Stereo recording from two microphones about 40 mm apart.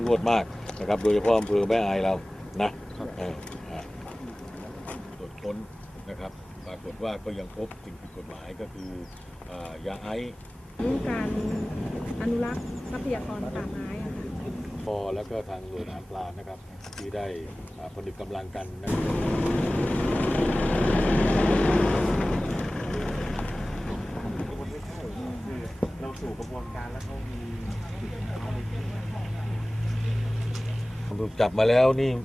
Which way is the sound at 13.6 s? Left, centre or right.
Centre.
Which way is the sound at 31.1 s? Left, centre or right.
Centre.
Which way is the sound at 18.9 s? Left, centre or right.
Left.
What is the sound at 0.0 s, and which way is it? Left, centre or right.
Speech, centre.